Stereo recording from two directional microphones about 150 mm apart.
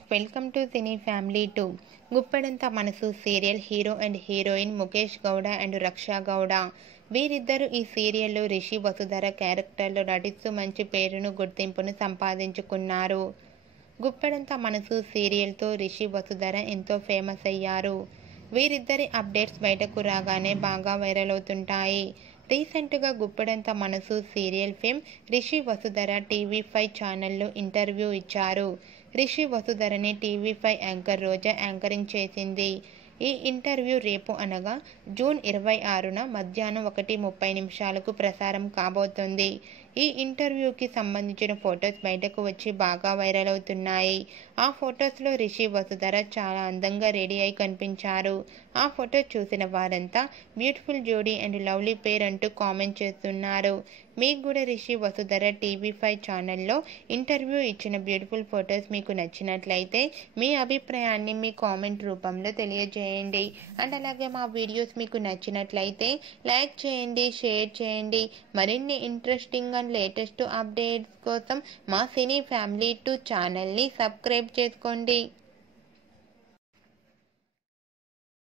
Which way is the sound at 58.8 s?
50° right (ahead or behind).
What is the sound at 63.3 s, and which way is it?
A woman's voice, 15° right (ahead or behind).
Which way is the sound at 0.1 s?
50° right (ahead or behind).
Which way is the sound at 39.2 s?
45° right (ahead or behind).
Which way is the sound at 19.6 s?
45° right (ahead or behind).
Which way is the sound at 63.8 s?
30° right (ahead or behind).